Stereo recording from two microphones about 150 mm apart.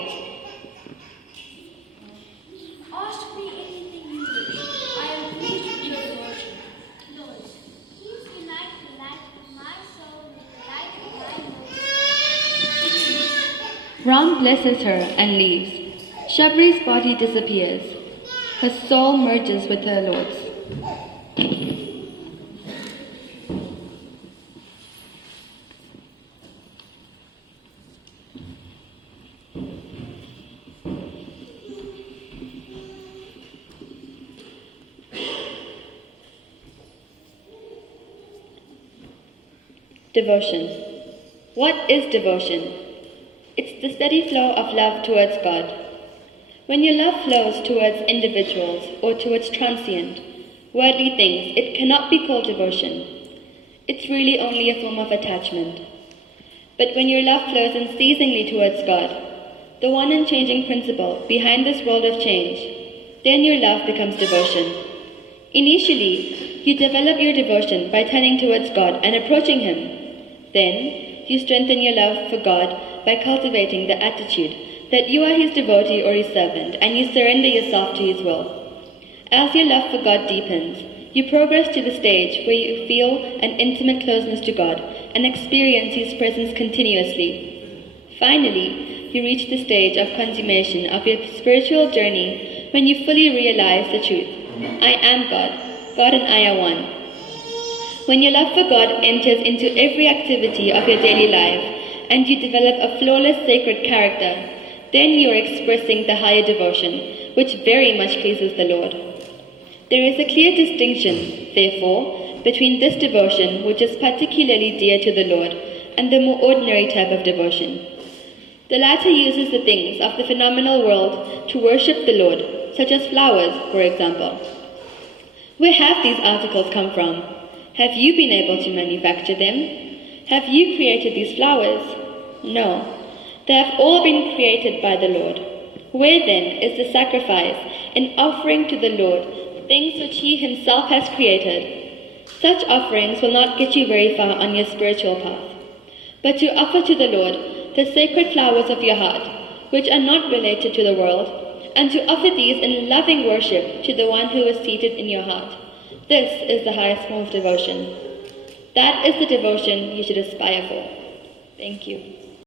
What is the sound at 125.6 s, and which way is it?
A woman's voice, 50° left (ahead or behind).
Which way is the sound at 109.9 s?
50° left (ahead or behind).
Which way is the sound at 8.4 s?
30° left (ahead or behind).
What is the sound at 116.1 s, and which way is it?
A woman's voice, 50° left (ahead or behind).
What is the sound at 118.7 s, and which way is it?
A woman's voice, 50° left (ahead or behind).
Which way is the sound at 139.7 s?
50° left (ahead or behind).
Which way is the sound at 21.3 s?
25° left (ahead or behind).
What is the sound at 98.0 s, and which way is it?
A woman's voice, 50° left (ahead or behind).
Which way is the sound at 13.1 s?
25° left (ahead or behind).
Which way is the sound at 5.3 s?
30° left (ahead or behind).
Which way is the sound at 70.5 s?
50° left (ahead or behind).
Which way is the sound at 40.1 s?
50° left (ahead or behind).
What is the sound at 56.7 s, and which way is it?
A woman's voice, 50° left (ahead or behind).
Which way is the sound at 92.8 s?
50° left (ahead or behind).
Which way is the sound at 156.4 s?
50° left (ahead or behind).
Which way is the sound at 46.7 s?
50° left (ahead or behind).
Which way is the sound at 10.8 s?
25° left (ahead or behind).